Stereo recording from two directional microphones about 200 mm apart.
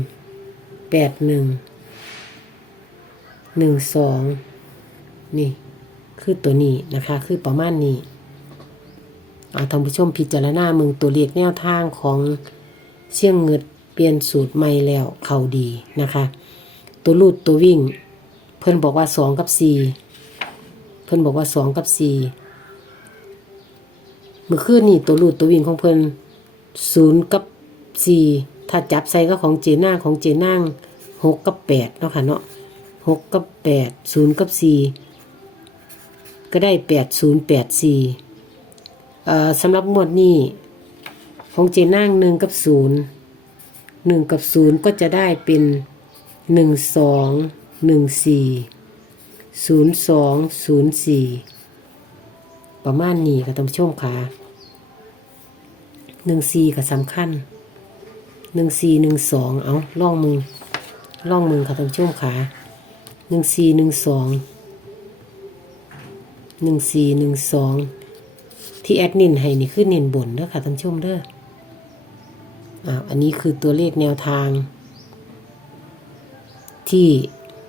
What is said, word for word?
แปดหนึ่งหนึ่งสองนี่คือตัวนี้นะคะคือประมาณนี้เอาท่านผู้ชมพิจารณามึงตัวเลขแนวทางของเสี่ยงเงิดเปลี่ยนสูตรใหม่แล้วเข้าดีนะคะตัวลูดตัววิ่งเพิ่นบอกว่าสองกับสี่เพิ่นบอกว่าสองกับสี่เมื่อคืนนี้ตัวลูดตัววิ่งของเพิ่นศูนย์กับสี่ถ้าจับใส่ก็ของเจนางของเจนางหกกับแปดเนาะค่ะเนาะหกกับแปดศูนย์กับสี่ก็ได้แปดศูนย์แปดสี่เอ่อสำหรับงวดนี้ของเจนางหนึ่งกับศูนย์หนึ่งกับศูนย์ก็จะได้เป็นหนึ่งสองหนึ่งสี่ศูนย์สองศูนย์สี่ประมาณนี้ค่ะท่านผู้ชมค่ะหนึ่งสี่ก็สำคัญหนึ่งสี่หนึ่งสองเอาล่องมือล่องมือค่ะท่านผู้ชมค่ะหนึ่งสี่หนึ่งสองหนึ่งสี่หนึ่งสองที่แอดนินให้นี่คือเน้นบนเด้อค่ะท่านผู้ชมเด้ออ่าอันนี้คือตัวเลขแนวทางที่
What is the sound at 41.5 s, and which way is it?
Speech, 35° left (ahead or behind).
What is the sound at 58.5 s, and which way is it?
Speech, 35° left (ahead or behind).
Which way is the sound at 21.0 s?
25° left (ahead or behind).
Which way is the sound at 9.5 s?
25° left (ahead or behind).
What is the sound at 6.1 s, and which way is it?
Speech, 30° left (ahead or behind).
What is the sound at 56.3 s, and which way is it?
Speech, 40° left (ahead or behind).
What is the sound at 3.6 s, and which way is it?
Speech, 40° left (ahead or behind).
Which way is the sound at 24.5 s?
20° left (ahead or behind).